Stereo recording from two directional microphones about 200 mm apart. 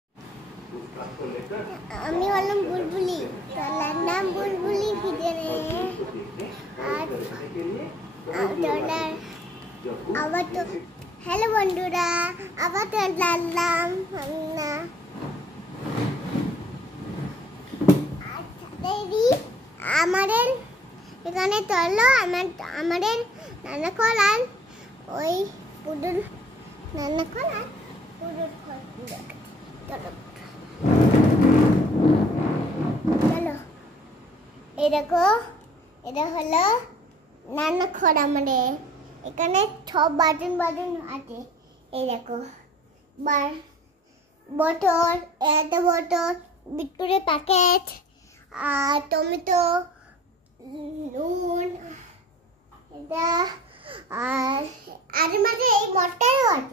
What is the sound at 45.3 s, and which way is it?
Child singing, 25° right (ahead or behind).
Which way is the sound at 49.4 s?
30° right (ahead or behind).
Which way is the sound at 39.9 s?
20° right (ahead or behind).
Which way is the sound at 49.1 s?
55° right (ahead or behind).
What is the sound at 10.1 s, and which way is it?
A child's voice, 10° left (ahead or behind).